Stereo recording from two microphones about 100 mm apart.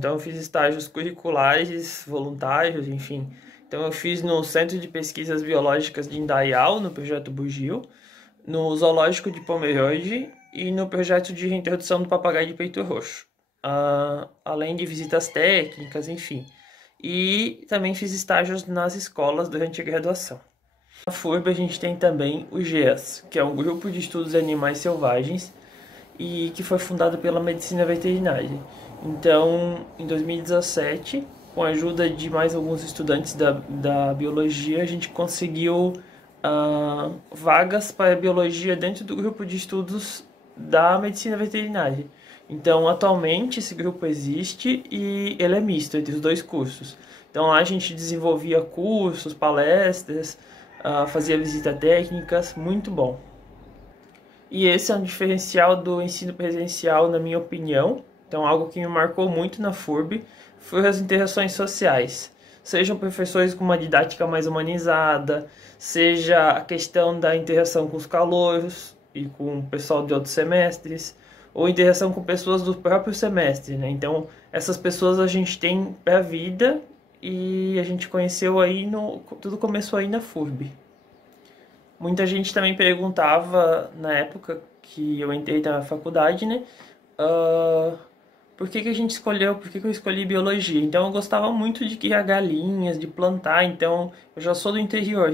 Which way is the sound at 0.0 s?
35° right (ahead or behind).